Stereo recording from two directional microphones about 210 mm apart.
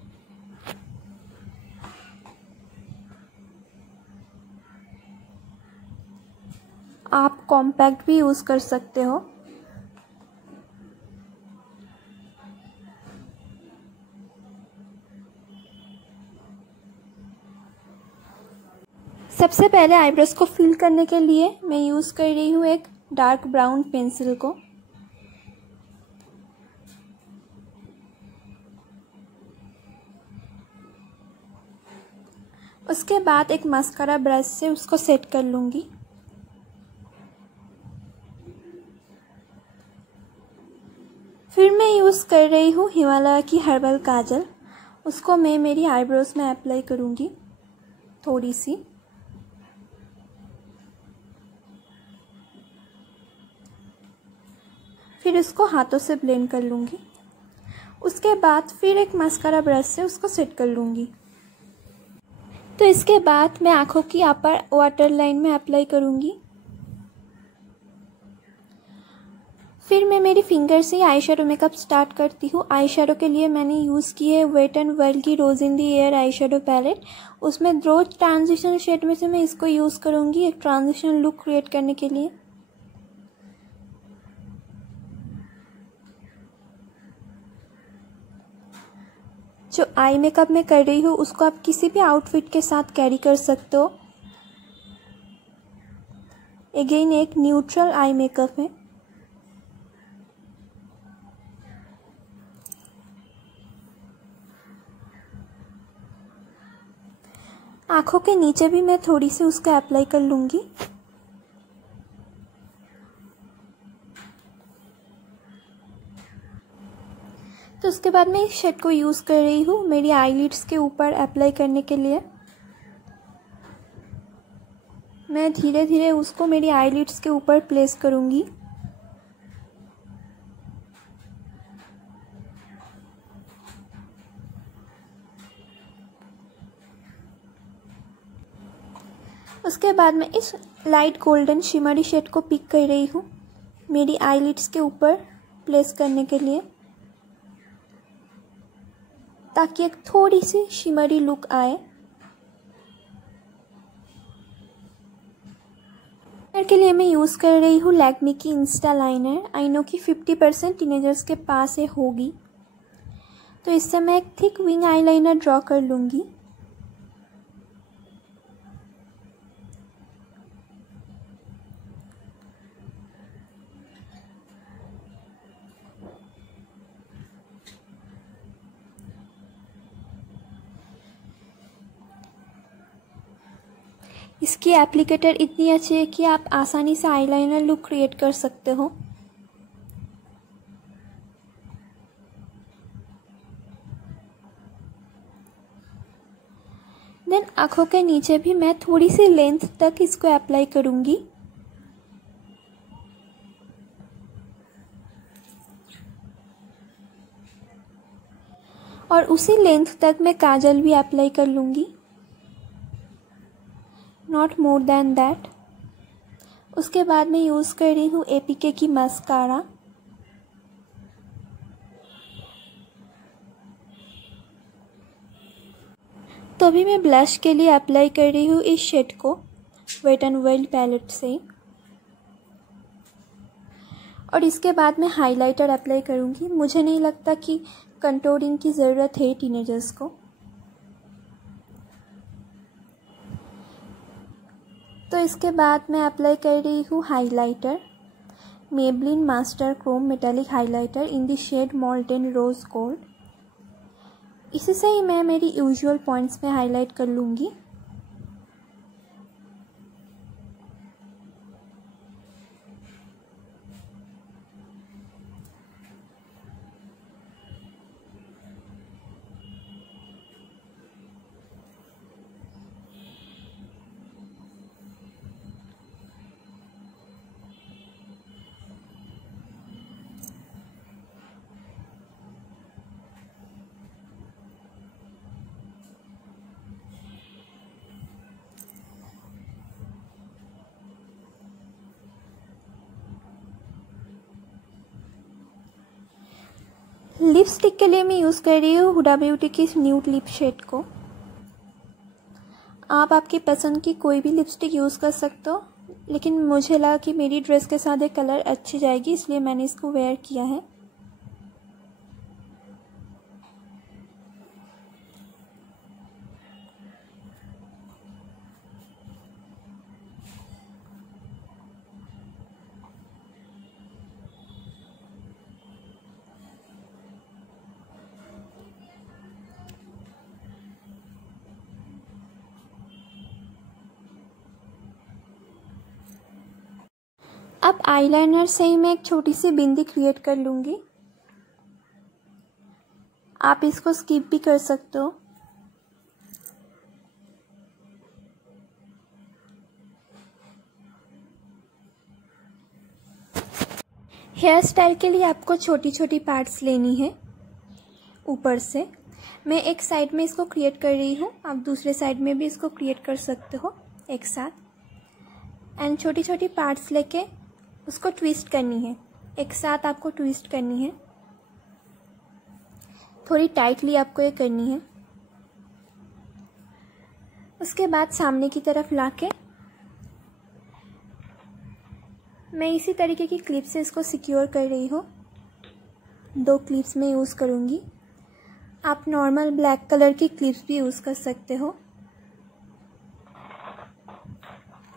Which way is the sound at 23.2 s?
25° right (ahead or behind).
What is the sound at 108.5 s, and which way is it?
Speech, 25° right (ahead or behind).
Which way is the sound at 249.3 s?
20° right (ahead or behind).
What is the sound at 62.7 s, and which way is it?
A woman's voice, 30° right (ahead or behind).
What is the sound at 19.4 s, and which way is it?
A woman's voice, 35° right (ahead or behind).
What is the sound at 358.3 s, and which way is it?
A woman's voice, 15° right (ahead or behind).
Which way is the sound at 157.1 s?
20° right (ahead or behind).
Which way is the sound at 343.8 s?
20° right (ahead or behind).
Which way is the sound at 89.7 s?
30° right (ahead or behind).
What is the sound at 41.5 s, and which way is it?
Speech, 25° right (ahead or behind).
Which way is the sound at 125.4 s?
20° right (ahead or behind).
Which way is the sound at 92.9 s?
25° right (ahead or behind).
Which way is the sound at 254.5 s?
15° right (ahead or behind).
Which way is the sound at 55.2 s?
20° right (ahead or behind).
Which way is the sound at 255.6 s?
15° right (ahead or behind).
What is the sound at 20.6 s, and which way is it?
Speech, 10° right (ahead or behind).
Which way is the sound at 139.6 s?
25° right (ahead or behind).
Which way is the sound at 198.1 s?
35° right (ahead or behind).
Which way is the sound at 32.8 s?
20° right (ahead or behind).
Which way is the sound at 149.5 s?
20° right (ahead or behind).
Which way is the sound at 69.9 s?
30° right (ahead or behind).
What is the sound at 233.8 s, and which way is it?
A woman's voice, 20° right (ahead or behind).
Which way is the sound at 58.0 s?
20° right (ahead or behind).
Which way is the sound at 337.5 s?
30° right (ahead or behind).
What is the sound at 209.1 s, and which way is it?
A woman's voice, 25° right (ahead or behind).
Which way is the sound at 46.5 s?
25° right (ahead or behind).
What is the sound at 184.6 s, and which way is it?
Speech, 40° right (ahead or behind).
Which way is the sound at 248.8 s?
20° right (ahead or behind).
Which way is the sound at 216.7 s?
25° right (ahead or behind).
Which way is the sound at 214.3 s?
30° right (ahead or behind).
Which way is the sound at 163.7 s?
25° right (ahead or behind).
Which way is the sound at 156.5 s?
35° right (ahead or behind).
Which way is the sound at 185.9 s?
25° right (ahead or behind).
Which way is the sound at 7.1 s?
25° right (ahead or behind).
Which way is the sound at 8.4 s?
15° right (ahead or behind).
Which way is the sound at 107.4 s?
25° right (ahead or behind).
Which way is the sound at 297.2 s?
25° right (ahead or behind).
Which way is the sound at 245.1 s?
20° right (ahead or behind).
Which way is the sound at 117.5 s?
20° right (ahead or behind).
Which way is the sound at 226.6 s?
30° right (ahead or behind).